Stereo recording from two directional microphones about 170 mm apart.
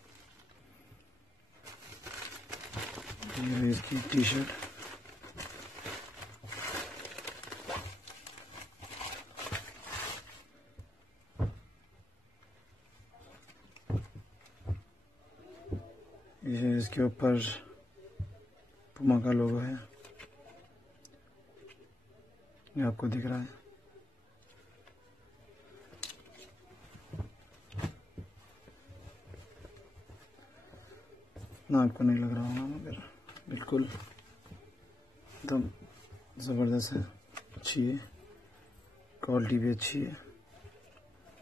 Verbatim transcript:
Here is the t-shirt. ये इसके ऊपर पुमा का लोगो है, ये आपको दिख रहा है। ना आपको नहीं लग रहा होगा मगर बिल्कुल एकदम ज़बरदस्त है, अच्छी है, क्वालिटी भी अच्छी है।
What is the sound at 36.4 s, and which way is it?
Speech, 20° left (ahead or behind).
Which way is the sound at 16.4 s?
15° left (ahead or behind).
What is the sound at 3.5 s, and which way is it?
Speech, 15° left (ahead or behind).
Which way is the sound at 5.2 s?
20° left (ahead or behind).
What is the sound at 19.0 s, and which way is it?
Speech, 10° left (ahead or behind).